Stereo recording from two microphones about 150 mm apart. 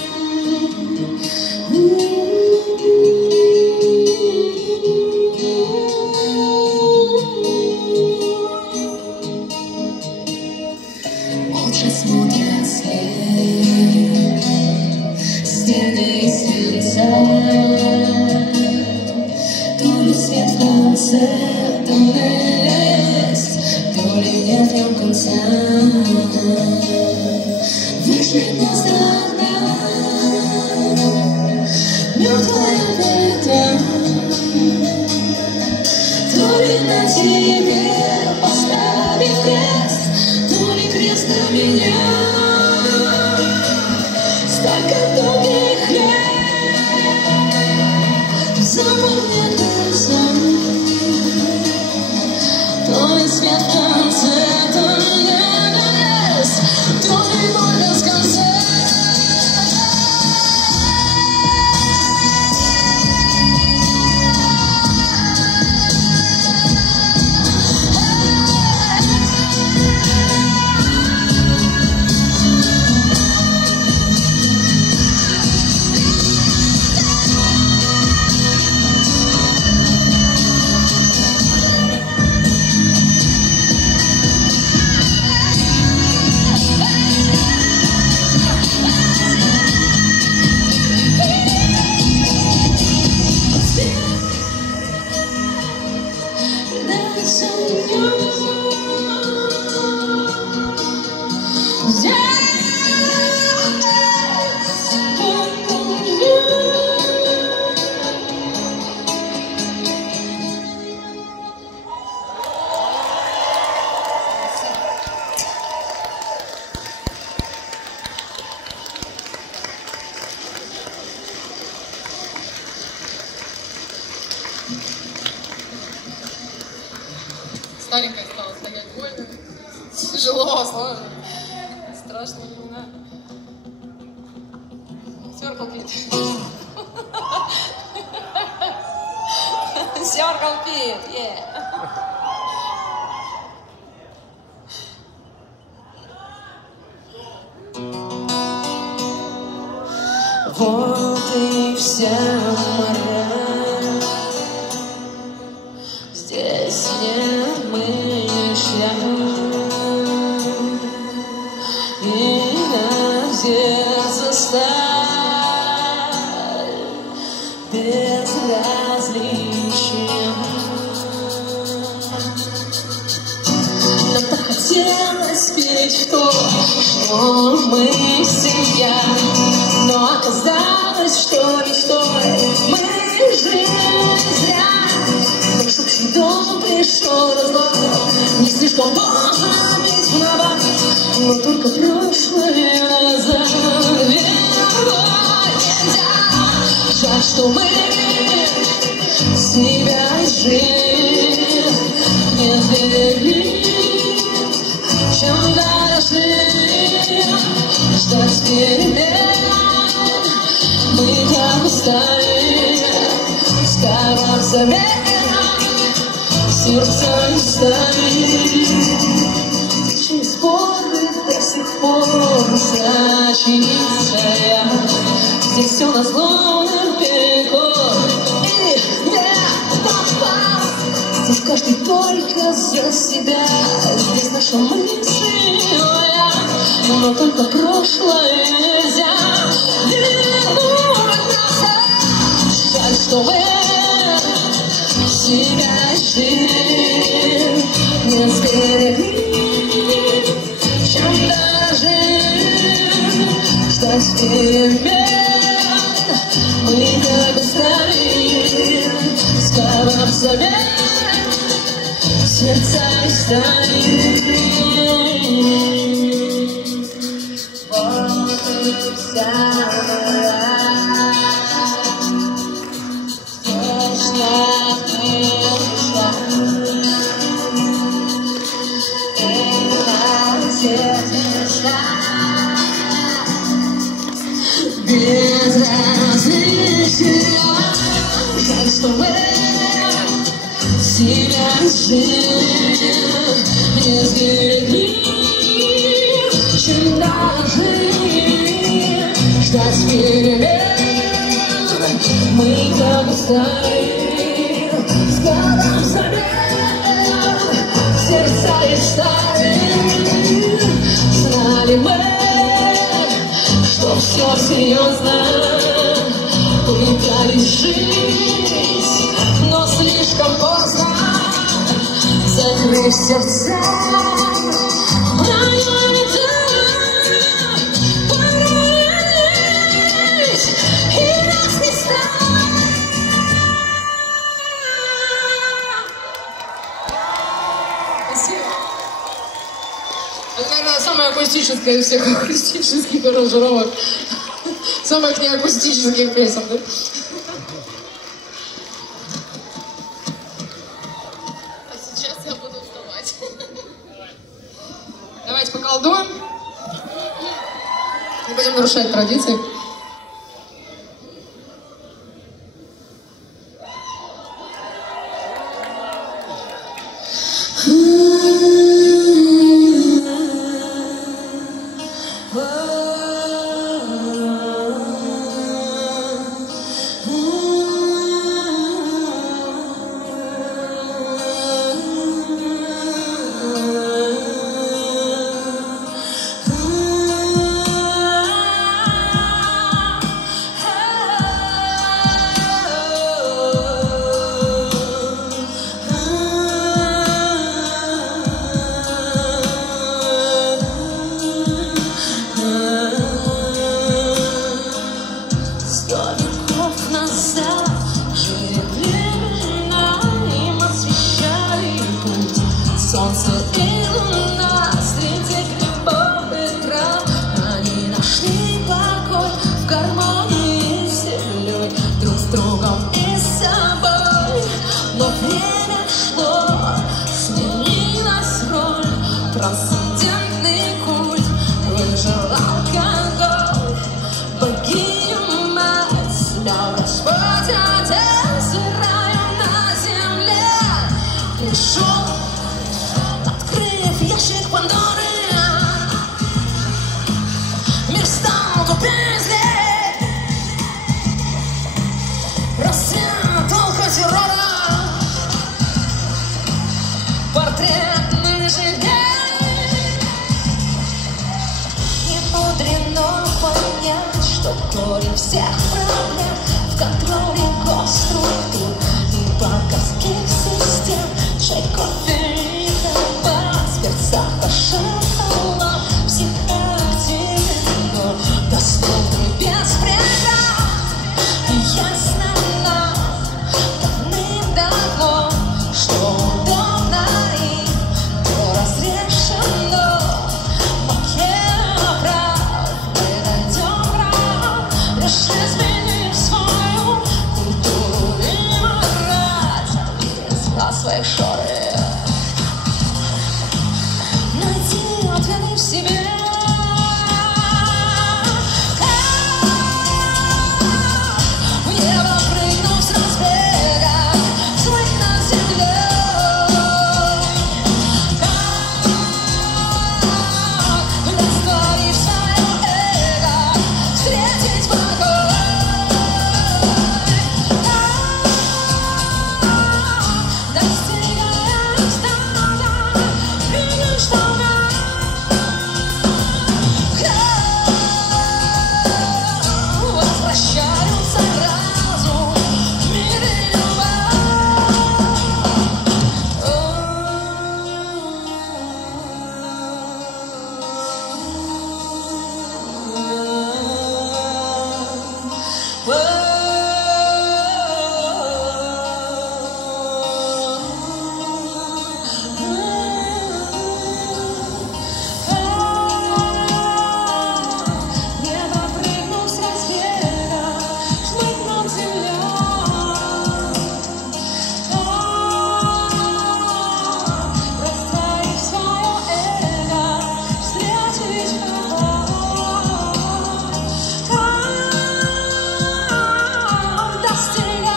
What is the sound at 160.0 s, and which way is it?
Music, 50° left (ahead or behind).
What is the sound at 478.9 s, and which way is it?
Music, 55° left (ahead or behind).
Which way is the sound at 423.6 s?
50° left (ahead or behind).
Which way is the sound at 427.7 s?
45° left (ahead or behind).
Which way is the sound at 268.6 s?
55° left (ahead or behind).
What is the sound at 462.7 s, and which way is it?
Music, 55° left (ahead or behind).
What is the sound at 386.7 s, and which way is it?
Music, 50° left (ahead or behind).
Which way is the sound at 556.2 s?
20° left (ahead or behind).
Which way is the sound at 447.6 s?
45° left (ahead or behind).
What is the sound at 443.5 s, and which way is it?
Music, 45° left (ahead or behind).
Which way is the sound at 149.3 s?
20° left (ahead or behind).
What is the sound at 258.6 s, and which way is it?
Music, 45° left (ahead or behind).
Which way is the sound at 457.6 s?
50° left (ahead or behind).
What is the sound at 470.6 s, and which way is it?
Music, 55° left (ahead or behind).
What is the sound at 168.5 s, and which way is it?
Music, 50° left (ahead or behind).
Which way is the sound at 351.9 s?
45° left (ahead or behind).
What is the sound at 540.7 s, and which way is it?
Music, 60° left (ahead or behind).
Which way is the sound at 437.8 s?
45° left (ahead or behind).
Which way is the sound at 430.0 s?
45° left (ahead or behind).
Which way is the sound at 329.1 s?
50° left (ahead or behind).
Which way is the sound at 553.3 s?
20° left (ahead or behind).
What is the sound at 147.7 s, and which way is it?
Music, 50° left (ahead or behind).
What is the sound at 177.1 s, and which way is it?
Music, 40° left (ahead or behind).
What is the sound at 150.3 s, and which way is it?
Music, 45° left (ahead or behind).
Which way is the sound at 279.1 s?
45° left (ahead or behind).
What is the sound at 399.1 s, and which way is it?
Music, 50° left (ahead or behind).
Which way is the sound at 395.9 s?
45° left (ahead or behind).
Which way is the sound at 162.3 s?
50° left (ahead or behind).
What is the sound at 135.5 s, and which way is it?
Music, 35° left (ahead or behind).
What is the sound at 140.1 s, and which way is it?
A woman's voice, 50° left (ahead or behind).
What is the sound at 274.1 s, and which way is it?
Music, 45° left (ahead or behind).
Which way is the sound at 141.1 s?
45° left (ahead or behind).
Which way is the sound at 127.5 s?
45° left (ahead or behind).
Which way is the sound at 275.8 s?
50° left (ahead or behind).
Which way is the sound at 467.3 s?
55° left (ahead or behind).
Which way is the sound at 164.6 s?
50° left (ahead or behind).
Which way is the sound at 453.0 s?
55° left (ahead or behind).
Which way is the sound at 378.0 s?
45° left (ahead or behind).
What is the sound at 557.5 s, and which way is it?
Music, 55° left (ahead or behind).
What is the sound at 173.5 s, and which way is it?
Music, 45° left (ahead or behind).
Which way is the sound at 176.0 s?
50° left (ahead or behind).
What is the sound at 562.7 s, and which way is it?
Music, 55° left (ahead or behind).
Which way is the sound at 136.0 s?
45° left (ahead or behind).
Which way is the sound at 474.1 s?
55° left (ahead or behind).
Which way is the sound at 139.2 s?
50° left (ahead or behind).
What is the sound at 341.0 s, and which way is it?
A man's voice, 40° left (ahead or behind).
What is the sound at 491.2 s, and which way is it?
Music, 55° left (ahead or behind).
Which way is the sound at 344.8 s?
45° left (ahead or behind).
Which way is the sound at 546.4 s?
25° left (ahead or behind).